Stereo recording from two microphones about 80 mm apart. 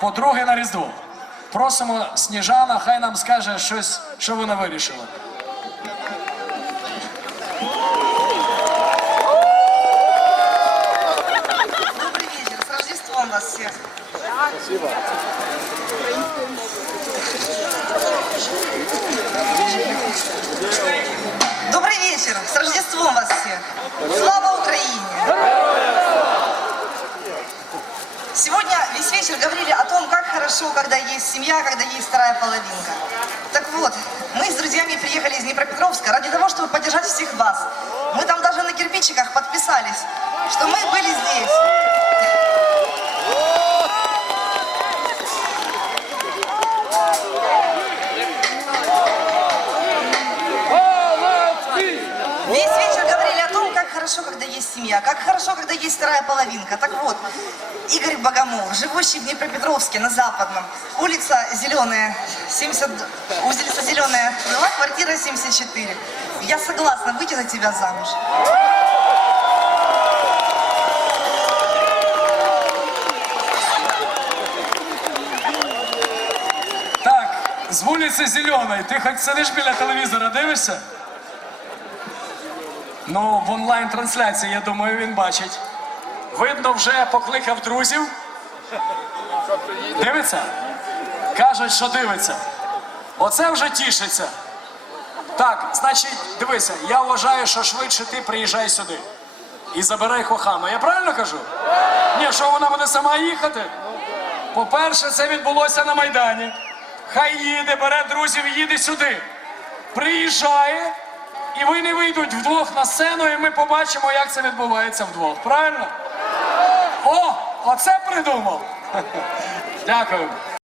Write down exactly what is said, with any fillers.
По-друге, на Різдво. Просимо Сніжана, хай нам скаже щось, що вона вирішила. Добрый вечер, с Рождеством вас всех. Спасибо. Добрый вечер, с Рождеством вас всех. Слава Украине! Сегодня весь вечер говорили о том, как хорошо, когда есть семья, когда есть вторая половинка. Так вот, мы с друзьями приехали из Днепропетровска ради того, чтобы поддержать всех вас. Мы там даже на кирпичиках подписались, что мы были здесь. Весь вечер говорили о том, как хорошо, когда есть семья, как хорошо, когда есть вторая половинка. Так вот, Игорь Богомол, живущий в Днепропетровске на Западном, улица Зеленая, семьдесят, улица Зеленая, квартира семьдесят четыре. Я согласна выйти за тебя замуж. Так, з вулиці Зеленої, ти хоч сидиш біля телевізора, дивишся? Ну, в онлайн-трансляції, я думаю, він бачить. Видно, вже покликав друзів. Дивиться? Кажуть, що дивиться. Оце вже тішиться. Так, значить, дивися, я вважаю, що швидше ти приїжджай сюди. І забирай кохану. Я правильно кажу? Ні, що вона буде сама їхати? По-перше, це відбулося на Майдані. Хай їде, бере друзів, їде сюди. Приїжджає, і вони вийдуть вдвох на сцену, і ми побачимо, як це відбувається вдвох. Правильно? О, оце придумав. Дякую.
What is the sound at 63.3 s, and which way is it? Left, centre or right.
A man's voice, centre.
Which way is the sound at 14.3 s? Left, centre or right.
Centre.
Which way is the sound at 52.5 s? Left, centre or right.
Centre.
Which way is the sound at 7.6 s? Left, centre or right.
Centre.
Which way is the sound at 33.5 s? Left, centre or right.
Centre.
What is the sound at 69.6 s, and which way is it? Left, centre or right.
Crowd, centre.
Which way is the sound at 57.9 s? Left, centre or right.
Centre.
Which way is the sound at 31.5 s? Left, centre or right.
Centre.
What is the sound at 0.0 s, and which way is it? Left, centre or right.
A man's voice, centre.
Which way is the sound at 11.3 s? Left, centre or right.
Centre.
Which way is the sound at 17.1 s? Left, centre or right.
Centre.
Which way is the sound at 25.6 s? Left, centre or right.
Centre.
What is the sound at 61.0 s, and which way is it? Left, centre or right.
A man's voice, centre.